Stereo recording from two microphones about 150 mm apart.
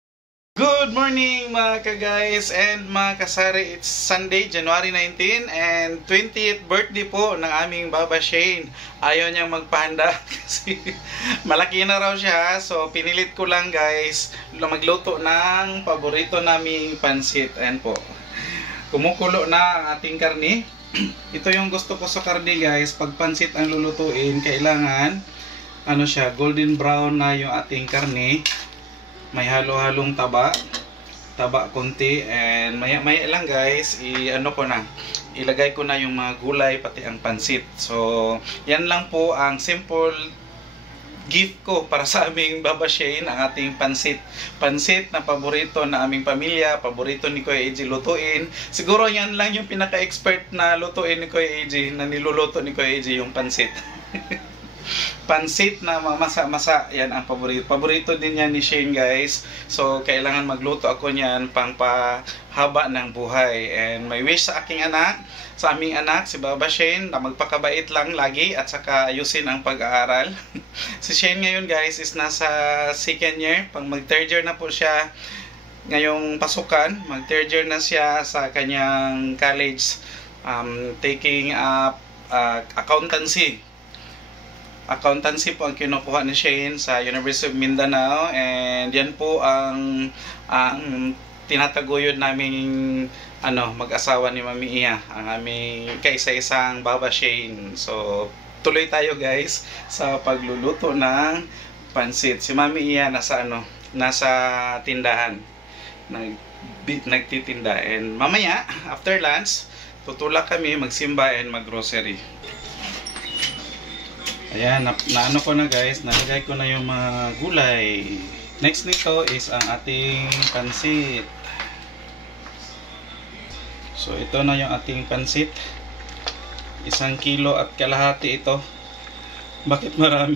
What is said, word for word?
Good morning mga ka-guys and mga kasari. It's Sunday, January nineteenth and twentieth birthday po ng aming Baba Shane. Ayaw niyang magpahanda kasi malaki na raw siya. So pinilit ko lang guys magluto ng paborito naming pansit. Ayan po. Kumukulo na ang ating karne. Ito yung gusto ko sa karne guys. Pag pansit ang lulutuin, kailangan ano siya, golden brown na yung ating karne. May halo-halong taba, taba konti, and maya-maya lang guys, i-ano ko na, ilagay ko na yung mga gulay pati ang pansit. So, yan lang po ang simple gift ko para sa aming Baba Shane, ang ating pansit. Pansit na paborito na aming pamilya, paborito ni Kuya A J lutuin. Siguro yan lang yung pinaka-expert na lutuin ni Kuya A J, na niluluto ni Kuya A J, yung pansit. Pansit na mamasa-masa, yan ang paborito. Paborito din yan ni Shane guys. So kailangan magluto ako niyan pang pahaba ng buhay. And may wish sa aking anak, sa aming anak, si Baba Shane, na magpakabait lang lagi at saka ayusin ang pag-aaral. Si Shane ngayon guys is nasa second year, pang mag third year na po siya ngayong pasukan. Mag third year na siya sa kanyang college, um, taking up uh, accountancy. Accountancy po ang kinukuha ni Shane sa University of Mindanao, and yan po ang ang tinataguyod naming ano mag-asawa ni Mami Iya, ang aming kaisa-isang Baba Shane. So tuloy tayo guys sa pagluluto ng pansit. Si Mami Iya nasa ano nasa tindahan, nag nagtitinda, and mamaya after lunch tutulak kami magsimba and maggrocery. Ayan, na, na ano ko na guys, nalagay ko na yung mga gulay. Next nito is ang ating pansit. So ito na yung ating pansit. Isang kilo at kalahati ito. Bakit marami?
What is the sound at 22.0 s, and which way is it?
Speech, 50° right (ahead or behind).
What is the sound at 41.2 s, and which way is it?
Speech, centre (ahead or behind).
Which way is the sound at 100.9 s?
15° right (ahead or behind).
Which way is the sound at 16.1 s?
35° right (ahead or behind).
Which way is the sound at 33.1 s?
25° right (ahead or behind).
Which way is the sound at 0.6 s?
5° right (ahead or behind).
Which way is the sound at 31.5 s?
50° right (ahead or behind).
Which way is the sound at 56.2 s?
15° right (ahead or behind).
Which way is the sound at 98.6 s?
Centre (ahead or behind).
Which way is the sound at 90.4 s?
Centre (ahead or behind).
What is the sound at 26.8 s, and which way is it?
Speech, 50° right (ahead or behind).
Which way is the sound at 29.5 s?
45° right (ahead or behind).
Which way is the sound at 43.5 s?
5° right (ahead or behind).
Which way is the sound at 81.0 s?
Centre (ahead or behind).